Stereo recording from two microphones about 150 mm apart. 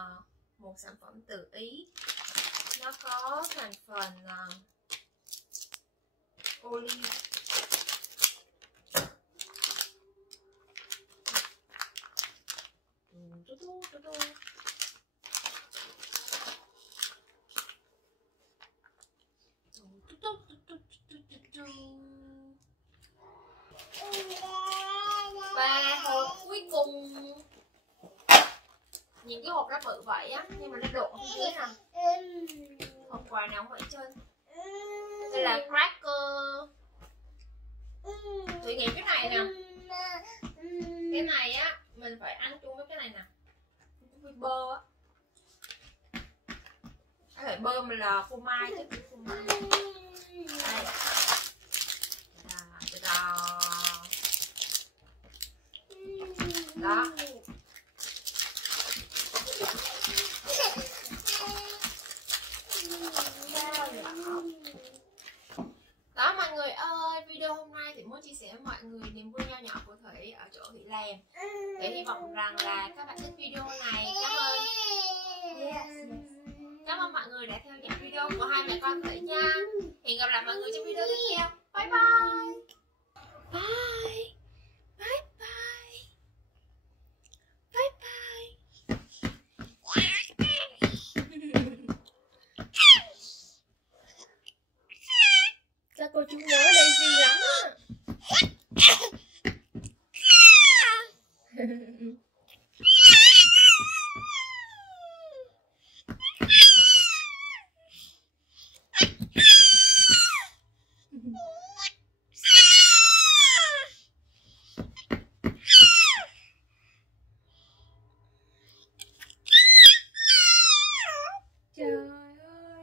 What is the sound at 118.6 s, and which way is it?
Scissors, 10° right (ahead or behind).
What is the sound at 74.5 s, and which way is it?
Baby cry, 10° left (ahead or behind).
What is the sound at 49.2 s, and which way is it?
Speech, 15° right (ahead or behind).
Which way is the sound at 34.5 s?
5° left (ahead or behind).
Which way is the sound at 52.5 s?
35° right (ahead or behind).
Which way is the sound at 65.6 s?
5° right (ahead or behind).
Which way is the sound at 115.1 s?
10° left (ahead or behind).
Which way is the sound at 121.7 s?
75° right (ahead or behind).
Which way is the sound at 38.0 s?
Centre (ahead or behind).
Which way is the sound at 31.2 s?
Centre (ahead or behind).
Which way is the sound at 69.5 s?
30° right (ahead or behind).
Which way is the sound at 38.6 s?
20° right (ahead or behind).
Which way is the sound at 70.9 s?
25° right (ahead or behind).